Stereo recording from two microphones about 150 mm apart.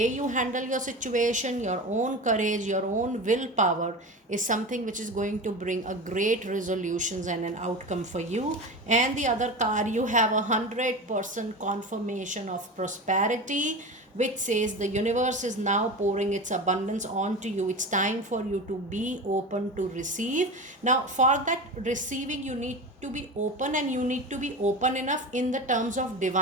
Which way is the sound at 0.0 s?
55° right (ahead or behind).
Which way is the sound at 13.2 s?
55° right (ahead or behind).